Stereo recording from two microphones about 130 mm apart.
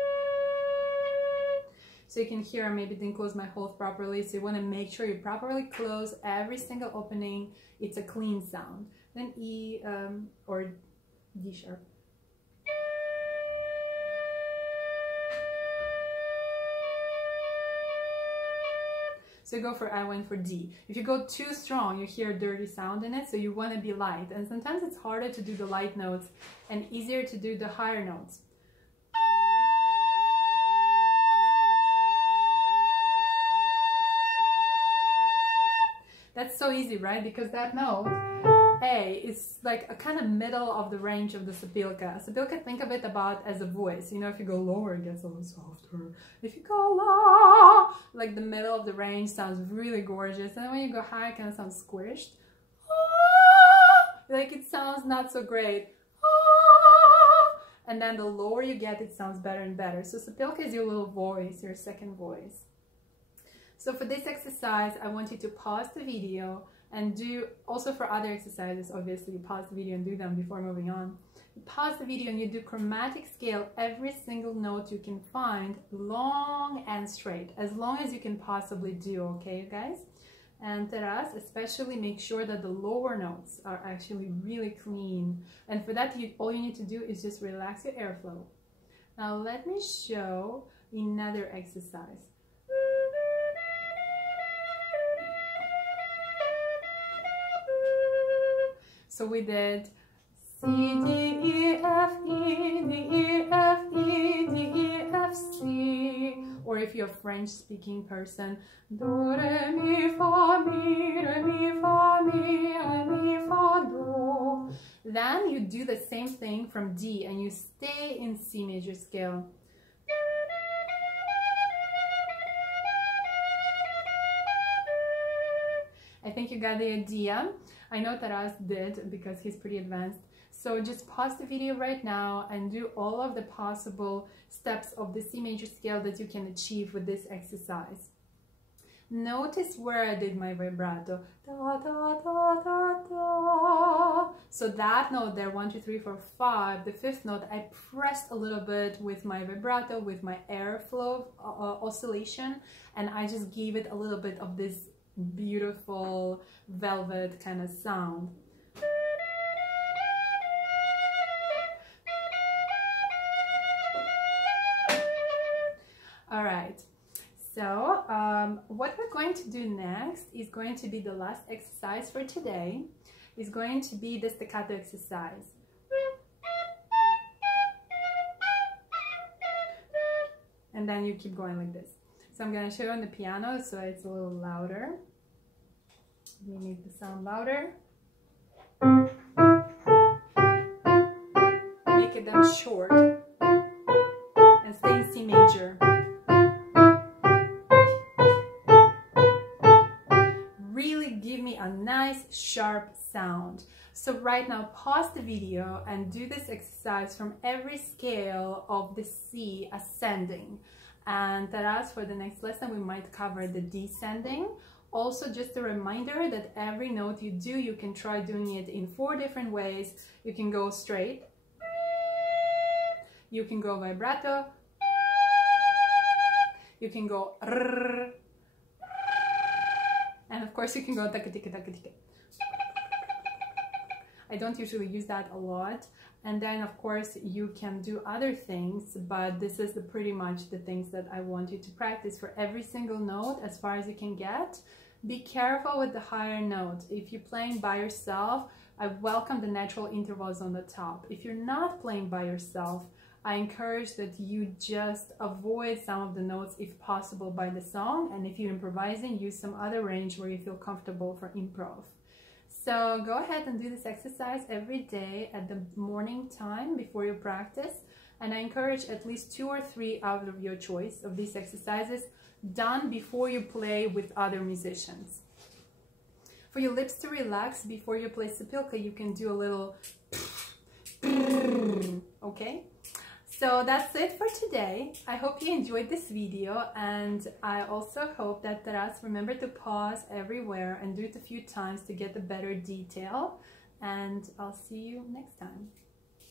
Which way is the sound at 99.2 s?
25° left (ahead or behind).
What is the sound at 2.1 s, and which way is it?
Speech, 25° left (ahead or behind).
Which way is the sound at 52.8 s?
25° left (ahead or behind).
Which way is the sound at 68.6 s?
25° left (ahead or behind).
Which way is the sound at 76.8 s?
25° left (ahead or behind).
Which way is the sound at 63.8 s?
20° left (ahead or behind).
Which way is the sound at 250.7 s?
20° left (ahead or behind).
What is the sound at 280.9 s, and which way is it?
Roar, 20° left (ahead or behind).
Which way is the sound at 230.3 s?
25° left (ahead or behind).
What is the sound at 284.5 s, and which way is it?
A woman's voice, 25° left (ahead or behind).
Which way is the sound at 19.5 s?
25° left (ahead or behind).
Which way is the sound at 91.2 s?
25° left (ahead or behind).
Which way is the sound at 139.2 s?
25° left (ahead or behind).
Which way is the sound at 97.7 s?
20° left (ahead or behind).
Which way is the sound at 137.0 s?
25° left (ahead or behind).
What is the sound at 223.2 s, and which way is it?
A woman's voice, 25° left (ahead or behind).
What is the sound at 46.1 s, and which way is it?
Female singing, 25° left (ahead or behind).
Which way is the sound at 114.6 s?
25° left (ahead or behind).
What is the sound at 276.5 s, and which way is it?
A woman's voice, 25° left (ahead or behind).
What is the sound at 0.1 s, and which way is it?
Wind instrument, 20° left (ahead or behind).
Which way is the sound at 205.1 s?
20° left (ahead or behind).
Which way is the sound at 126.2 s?
25° left (ahead or behind).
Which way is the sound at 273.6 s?
20° left (ahead or behind).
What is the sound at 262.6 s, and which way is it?
A woman's voice, 25° left (ahead or behind).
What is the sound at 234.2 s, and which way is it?
Speech, 25° left (ahead or behind).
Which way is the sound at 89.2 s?
25° left (ahead or behind).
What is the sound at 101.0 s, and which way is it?
Music, 25° left (ahead or behind).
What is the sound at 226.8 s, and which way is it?
A woman's voice, 25° left (ahead or behind).